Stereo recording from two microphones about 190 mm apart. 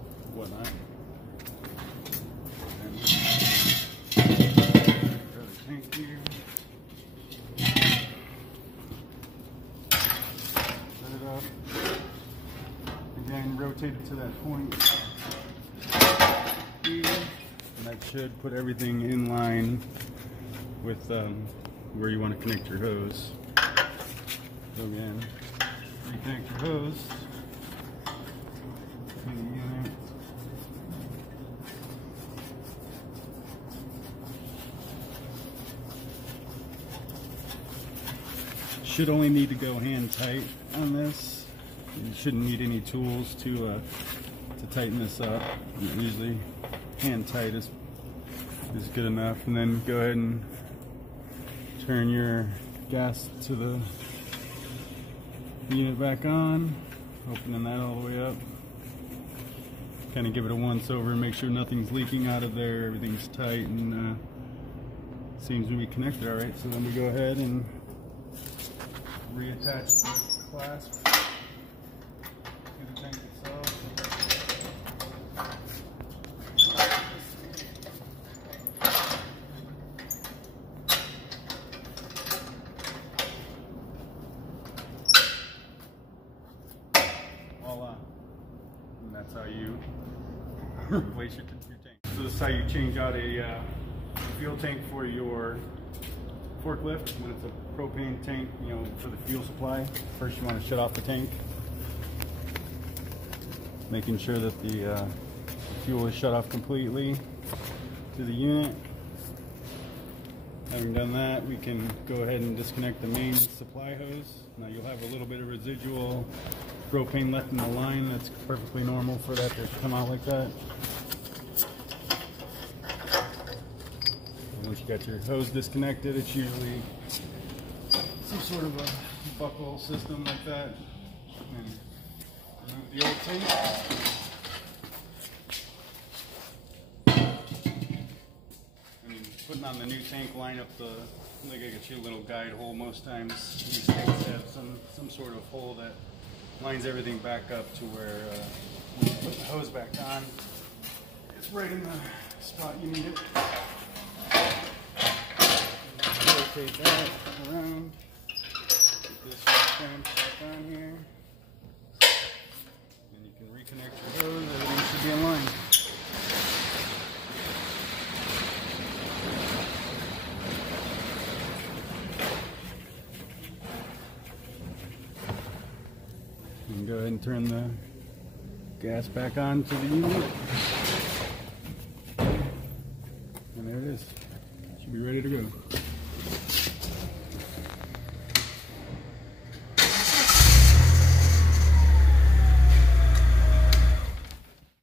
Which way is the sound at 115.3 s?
40° left (ahead or behind).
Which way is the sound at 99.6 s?
20° left (ahead or behind).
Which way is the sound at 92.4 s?
5° left (ahead or behind).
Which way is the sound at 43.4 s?
30° left (ahead or behind).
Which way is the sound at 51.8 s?
20° left (ahead or behind).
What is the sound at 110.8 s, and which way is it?
Speech, 35° left (ahead or behind).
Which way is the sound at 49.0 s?
20° left (ahead or behind).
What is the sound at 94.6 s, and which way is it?
Speech, 15° left (ahead or behind).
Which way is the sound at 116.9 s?
35° left (ahead or behind).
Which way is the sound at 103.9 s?
25° left (ahead or behind).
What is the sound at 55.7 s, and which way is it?
Speech, 25° left (ahead or behind).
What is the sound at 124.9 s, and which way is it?
Speech, 40° left (ahead or behind).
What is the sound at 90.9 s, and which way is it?
Speech, centre (ahead or behind).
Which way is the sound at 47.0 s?
15° left (ahead or behind).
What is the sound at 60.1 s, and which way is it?
Speech, 25° left (ahead or behind).